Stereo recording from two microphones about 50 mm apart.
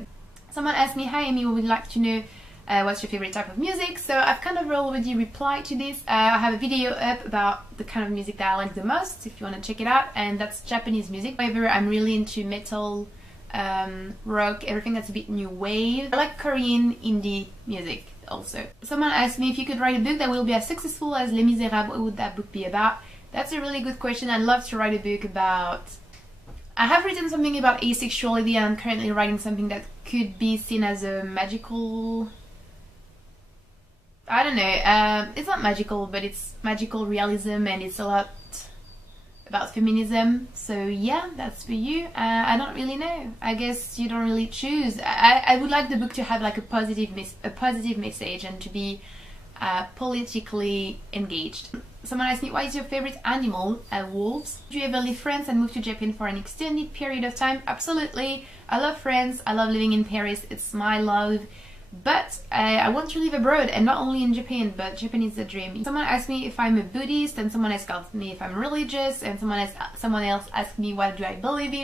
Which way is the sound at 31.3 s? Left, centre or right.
Centre.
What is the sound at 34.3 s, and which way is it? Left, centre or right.
A woman's voice, centre.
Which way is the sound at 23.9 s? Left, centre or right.
Centre.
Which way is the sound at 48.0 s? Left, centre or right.
Centre.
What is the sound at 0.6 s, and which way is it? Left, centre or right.
A woman's voice, centre.